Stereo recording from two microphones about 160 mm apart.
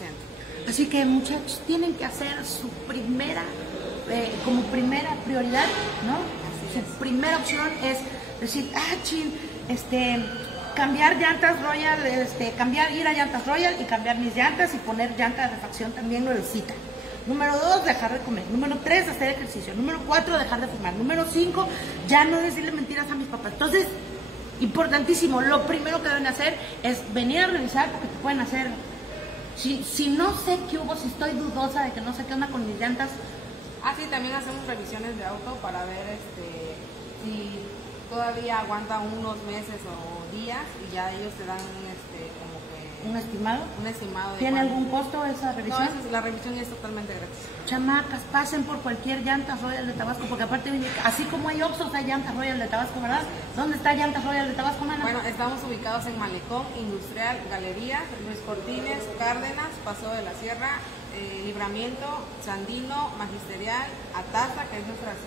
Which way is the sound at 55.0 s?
20° left (ahead or behind).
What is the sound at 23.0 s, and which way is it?
A woman's voice, 20° right (ahead or behind).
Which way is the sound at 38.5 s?
20° left (ahead or behind).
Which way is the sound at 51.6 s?
Centre (ahead or behind).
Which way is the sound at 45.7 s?
20° left (ahead or behind).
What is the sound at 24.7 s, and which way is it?
A woman's voice, centre (ahead or behind).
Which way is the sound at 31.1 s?
Centre (ahead or behind).